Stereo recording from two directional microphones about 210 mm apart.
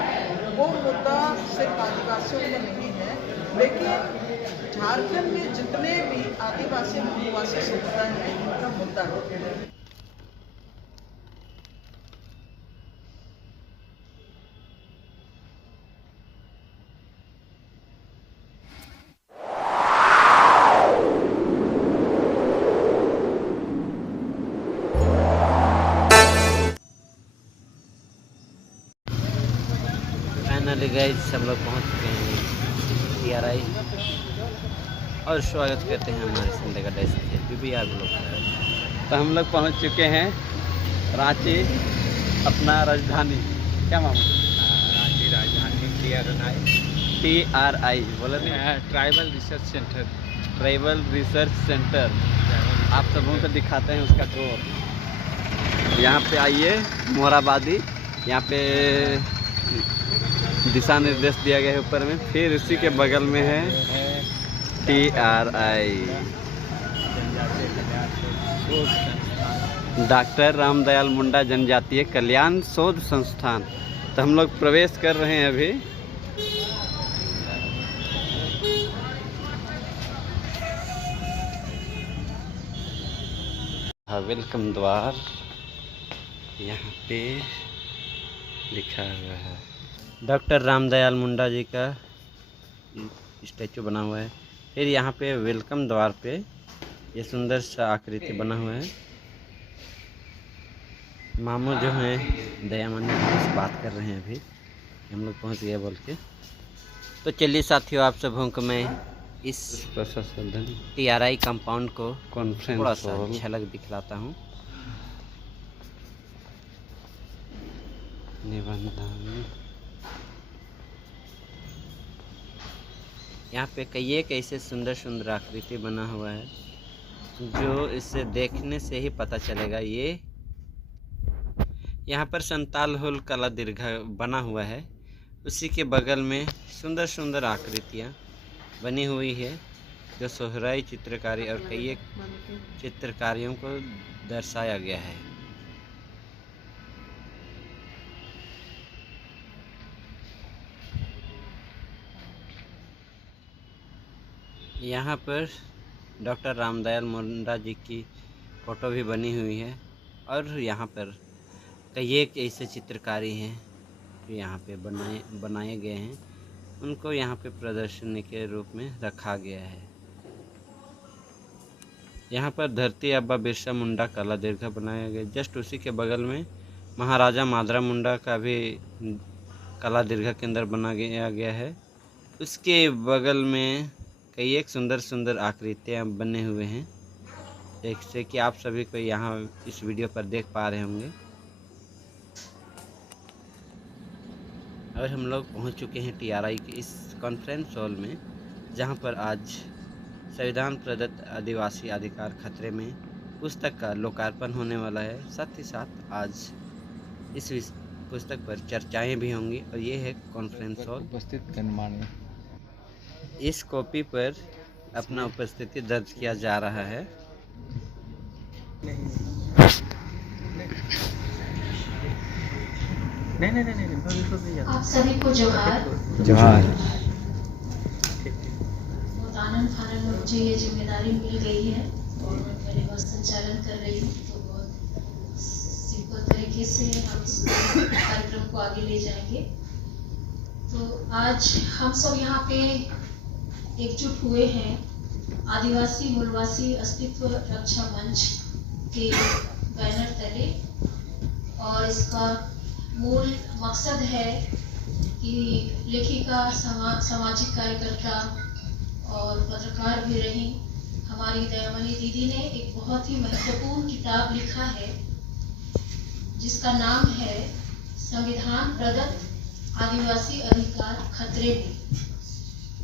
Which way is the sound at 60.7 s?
10° right (ahead or behind).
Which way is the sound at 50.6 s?
Centre (ahead or behind).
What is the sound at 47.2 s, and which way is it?
Speech, 10° right (ahead or behind).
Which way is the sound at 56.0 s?
15° right (ahead or behind).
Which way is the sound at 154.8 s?
Centre (ahead or behind).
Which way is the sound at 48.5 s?
15° left (ahead or behind).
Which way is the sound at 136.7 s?
Centre (ahead or behind).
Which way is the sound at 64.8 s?
5° left (ahead or behind).